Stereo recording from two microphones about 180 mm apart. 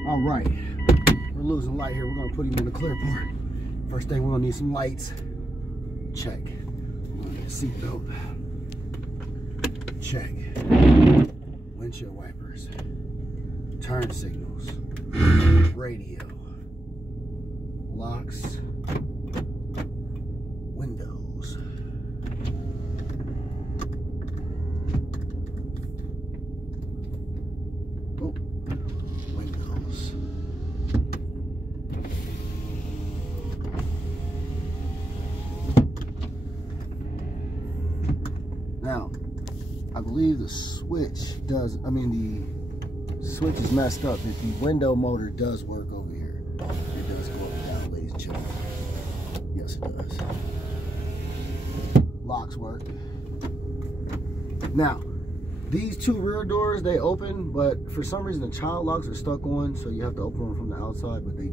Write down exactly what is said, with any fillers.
All right, we're losing light here. We're gonna put him on the clear part. First thing, we're gonna need some lights. Check. Seatbelt. Check. Windshield wipers. Turn signals. Radio. Locks. Windows. Oh. Windows. Now, I believe the switch does, I mean the switch is messed up, but the window motor does work over here. It does go up and down, ladies and gentlemen. Yes, it does. Locks work. Now, these two rear doors, they open, but for some reason the child locks are stuck on, so you have to open them from the outside, but they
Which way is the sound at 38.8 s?
10° left (ahead or behind).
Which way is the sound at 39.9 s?
25° left (ahead or behind).